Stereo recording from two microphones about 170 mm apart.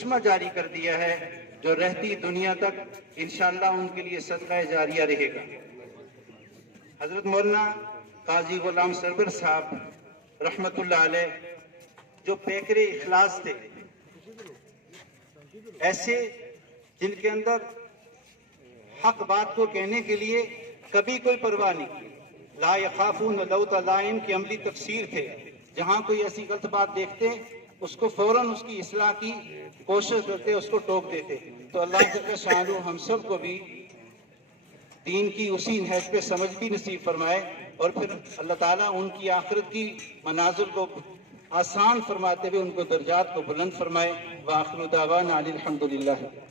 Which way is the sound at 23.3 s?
40° right (ahead or behind).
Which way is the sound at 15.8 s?
50° right (ahead or behind).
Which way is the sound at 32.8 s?
35° right (ahead or behind).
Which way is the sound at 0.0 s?
65° right (ahead or behind).